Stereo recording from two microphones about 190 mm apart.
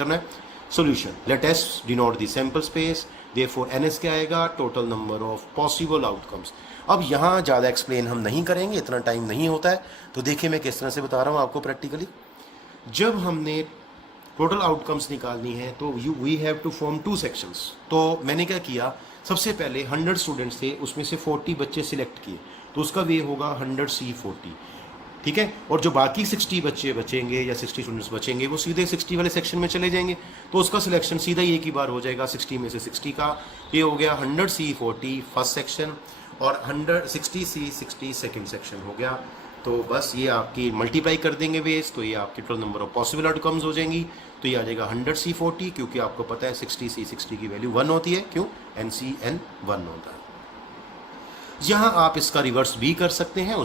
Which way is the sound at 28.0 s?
Centre (ahead or behind).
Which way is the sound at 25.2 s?
40° right (ahead or behind).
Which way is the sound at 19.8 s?
40° right (ahead or behind).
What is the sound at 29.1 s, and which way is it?
Speech, 50° right (ahead or behind).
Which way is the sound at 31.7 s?
Centre (ahead or behind).